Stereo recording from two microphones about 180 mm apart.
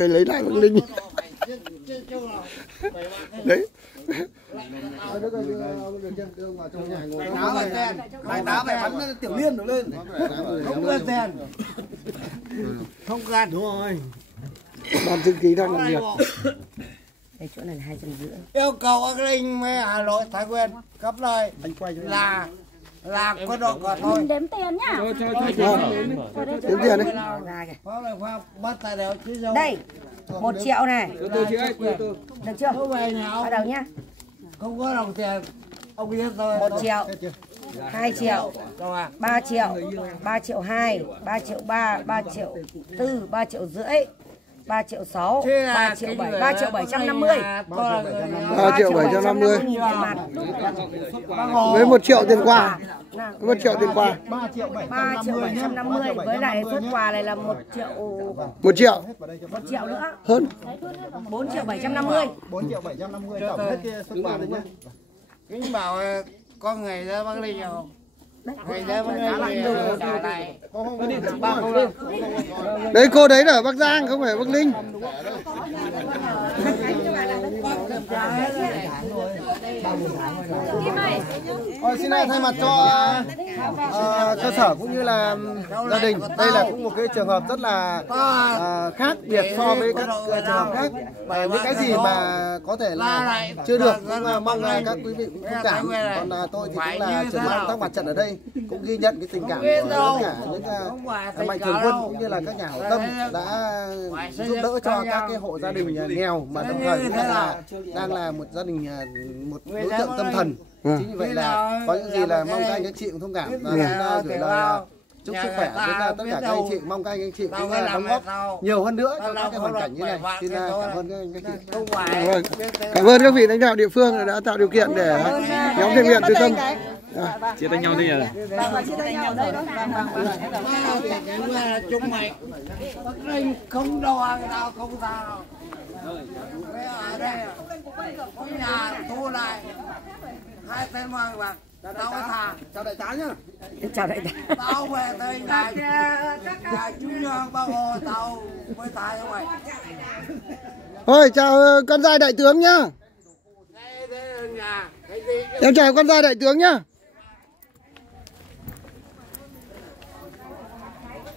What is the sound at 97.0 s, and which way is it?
Speech, centre (ahead or behind).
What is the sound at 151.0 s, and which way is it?
Speech, 20° left (ahead or behind).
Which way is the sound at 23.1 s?
15° right (ahead or behind).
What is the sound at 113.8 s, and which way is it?
Speech, 15° left (ahead or behind).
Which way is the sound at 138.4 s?
20° left (ahead or behind).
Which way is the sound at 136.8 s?
15° left (ahead or behind).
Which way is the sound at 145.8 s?
60° right (ahead or behind).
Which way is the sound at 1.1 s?
10° left (ahead or behind).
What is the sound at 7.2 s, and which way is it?
Speech, 30° left (ahead or behind).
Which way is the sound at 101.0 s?
15° right (ahead or behind).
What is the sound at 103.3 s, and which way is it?
Speech, 20° left (ahead or behind).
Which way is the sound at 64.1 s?
10° left (ahead or behind).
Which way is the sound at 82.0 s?
20° left (ahead or behind).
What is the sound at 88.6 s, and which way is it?
Speech, 10° left (ahead or behind).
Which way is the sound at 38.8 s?
15° right (ahead or behind).